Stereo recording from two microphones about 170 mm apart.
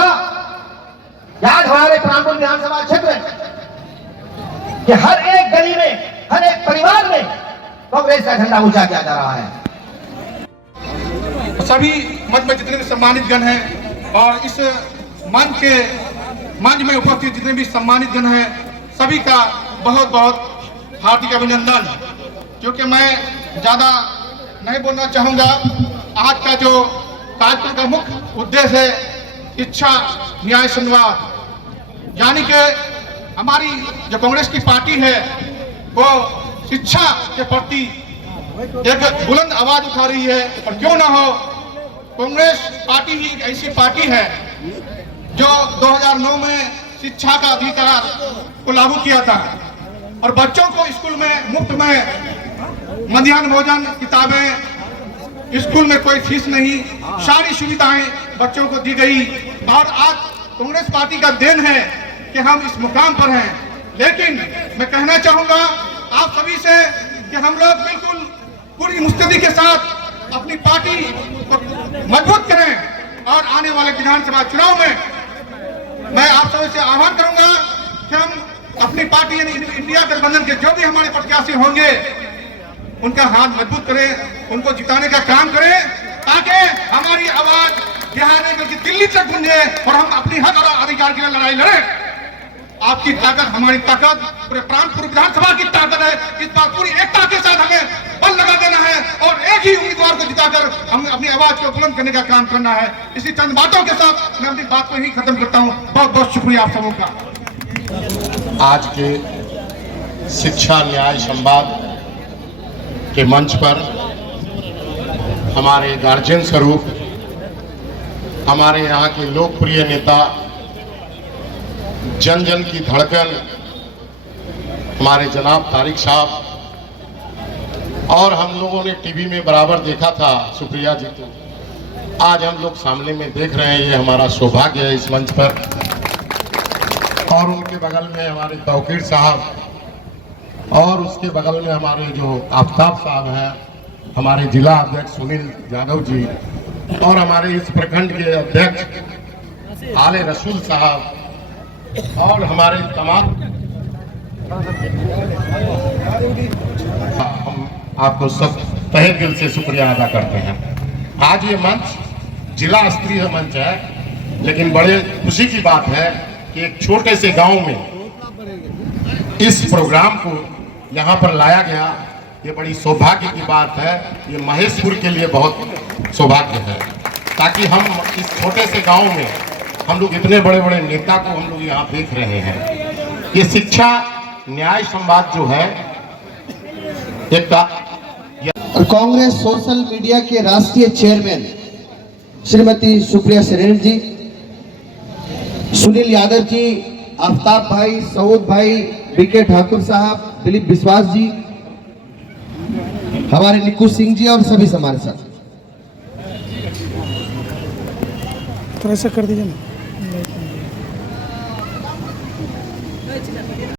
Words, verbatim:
याद हमारे प्राणपुर विधानसभा क्षेत्र कि हर एक गली में, हर एक परिवार में कांग्रेस का झंडा ऊंचा किया जा रहा है। सभी मंच में जितने भी सम्मानित गण हैं और इस मंच के मंच में उपस्थित जितने भी सम्मानित गण हैं, सभी का बहुत बहुत हार्दिक अभिनंदन। क्योंकि मैं ज्यादा नहीं बोलना चाहूंगा। आज का जो कार्यक्रम का मुख्य उद्देश्य है इच्छा न्याय संवाद, यानी कि हमारी जो कांग्रेस की पार्टी है वो शिक्षा के प्रति एक बुलंद आवाज उठा रही है। और क्यों ना हो, कांग्रेस पार्टी ही एक ऐसी पार्टी है जो दो हज़ार नौ में शिक्षा का अधिकार को लागू किया था और बच्चों को स्कूल में मुफ्त में मध्याह्न भोजन, किताबें, स्कूल में कोई फीस नहीं, सारी सुविधाएं बच्चों को दी गई। और आज कांग्रेस पार्टी का देन है कि हम इस मुकाम पर हैं। लेकिन मैं कहना चाहूंगा आप सभी से कि हम लोग बिल्कुल पूरी मुस्तैदी के साथ अपनी पार्टी को मजबूत करें और आने वाले विधानसभा चुनाव में मैं आप सभी से आह्वान करूंगा कि हम अपनी पार्टी यानी इंडिया गठबंधन के जो भी हमारे प्रत्याशी होंगे उनका हाथ मजबूत करें, उनको जिताने का काम करें ताकि हमारी आवाज बिहार में बल्कि दिल्ली तक गूंजे और हम अपनी हक और अधिकार के लिए लड़ाई लड़ें। आपकी ताकत हमारी ताकत, पूरे प्राणपुर विधानसभा की ताकत है। इस बार पूरी एकता के साथ हमें बल लगा देना है और एक ही उम्मीदवार को जिताकर हम अपनी आवाज को बुलंद करने का काम करना है। इसी चंद बातों के साथ मैं अपनी बात को ही खत्म करता हूँ। बहुत बहुत शुक्रिया आप सबों का। आज के शिक्षा न्याय संवाद के मंच पर हमारे गार्जियन स्वरूप हमारे यहाँ के लोकप्रिय नेता, जन जन की धड़कन हमारे जनाब तारिक साहब, और हम लोगों ने टीवी में बराबर देखा था सुप्रिया जी को, आज हम लोग सामने में देख रहे हैं। ये हमारा सौभाग्य है इस मंच पर। और उनके बगल में हमारे तौकीर साहब और उसके बगल में हमारे जो आफ्ताब साहब हैं, हमारे जिला अध्यक्ष सुनील यादव जी और हमारे इस प्रखंड के अध्यक्ष आले रसूल साहब और हमारे तमाम, हम आपको सब तहे दिल से शुक्रिया अदा करते हैं। आज ये मंच जिला स्तरीय मंच है, लेकिन बड़े खुशी की बात है कि एक छोटे से गांव में इस प्रोग्राम को यहाँ पर लाया गया। ये बड़ी सौभाग्य की बात है। ये महेशपुर के लिए बहुत सौभाग्य है, ताकि हम इस छोटे से गांव में हम लोग इतने बड़े बड़े नेता को हम लोग यहाँ देख रहे हैं। ये शिक्षा न्याय संवाद जो है एक कांग्रेस सोशल मीडिया के राष्ट्रीय चेयरमैन श्रीमती सुप्रिया सेन जी, सुनील यादव जी, आफ्ताब भाई, सऊद भाई, बीके ठाकुर साहब, दिलीप विश्वास जी, हमारे निक्कू सिंह जी और सभी हमारे साथ। थोड़ा सा कर दीजिए ना।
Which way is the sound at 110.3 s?
45° left (ahead or behind).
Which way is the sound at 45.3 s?
40° left (ahead or behind).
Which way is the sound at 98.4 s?
90° left.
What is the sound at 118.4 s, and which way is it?
Speech, 40° left (ahead or behind).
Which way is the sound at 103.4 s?
90° left.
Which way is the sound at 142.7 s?
70° left (ahead or behind).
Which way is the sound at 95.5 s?
90° left.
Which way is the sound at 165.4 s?
90° right.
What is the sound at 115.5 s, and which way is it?
A man's voice, 40° left (ahead or behind).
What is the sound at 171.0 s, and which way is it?
Speech, 90° right.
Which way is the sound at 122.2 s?
40° left (ahead or behind).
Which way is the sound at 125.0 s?
40° left (ahead or behind).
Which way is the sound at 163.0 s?
85° right.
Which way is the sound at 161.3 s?
90° right.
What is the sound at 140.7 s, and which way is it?
A man's voice, 70° left (ahead or behind).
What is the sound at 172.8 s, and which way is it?
A man's voice, 90° right.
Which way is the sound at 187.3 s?
30° left (ahead or behind).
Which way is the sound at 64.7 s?
45° left (ahead or behind).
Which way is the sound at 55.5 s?
45° left (ahead or behind).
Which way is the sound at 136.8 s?
75° left (ahead or behind).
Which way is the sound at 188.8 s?
25° right (ahead or behind).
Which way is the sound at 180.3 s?
85° right.